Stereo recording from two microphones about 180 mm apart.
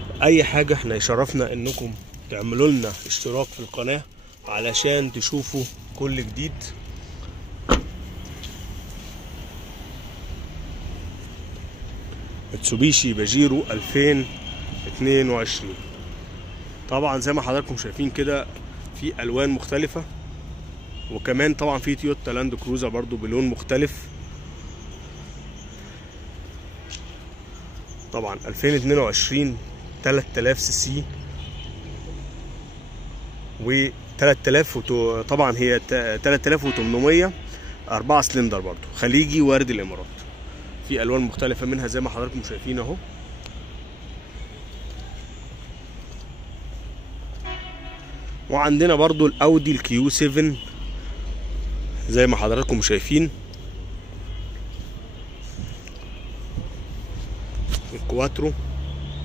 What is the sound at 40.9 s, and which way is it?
Speech, 30° right (ahead or behind).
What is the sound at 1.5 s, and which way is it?
Speech, 40° right (ahead or behind).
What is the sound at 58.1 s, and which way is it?
Speech, 5° left (ahead or behind).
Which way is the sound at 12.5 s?
30° right (ahead or behind).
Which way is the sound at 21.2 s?
10° right (ahead or behind).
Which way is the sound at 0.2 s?
50° right (ahead or behind).